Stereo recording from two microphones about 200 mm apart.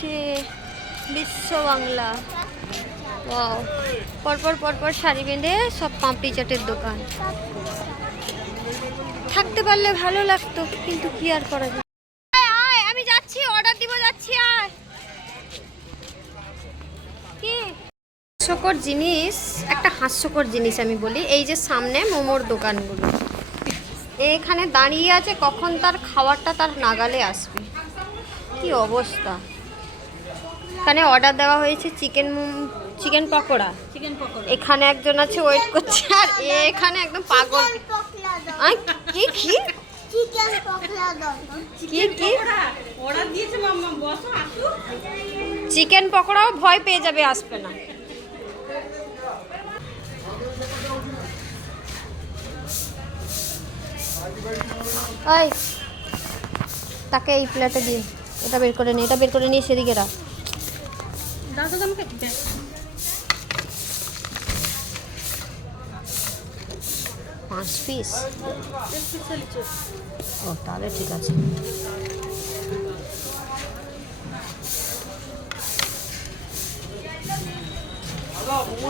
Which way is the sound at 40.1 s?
25° left (ahead or behind).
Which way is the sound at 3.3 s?
20° left (ahead or behind).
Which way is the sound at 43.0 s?
55° left (ahead or behind).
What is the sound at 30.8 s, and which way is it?
A woman's voice, 15° left (ahead or behind).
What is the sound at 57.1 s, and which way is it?
A woman's voice, 15° right (ahead or behind).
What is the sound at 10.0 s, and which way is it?
Speech, 5° left (ahead or behind).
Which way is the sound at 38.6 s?
Centre (ahead or behind).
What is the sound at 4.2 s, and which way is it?
Speech, 10° right (ahead or behind).